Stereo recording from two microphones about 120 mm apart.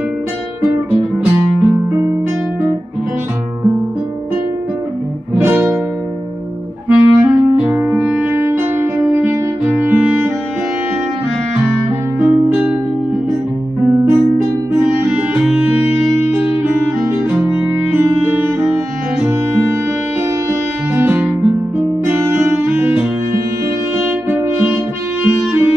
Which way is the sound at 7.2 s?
10° right (ahead or behind).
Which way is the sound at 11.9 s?
15° right (ahead or behind).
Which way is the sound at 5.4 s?
20° right (ahead or behind).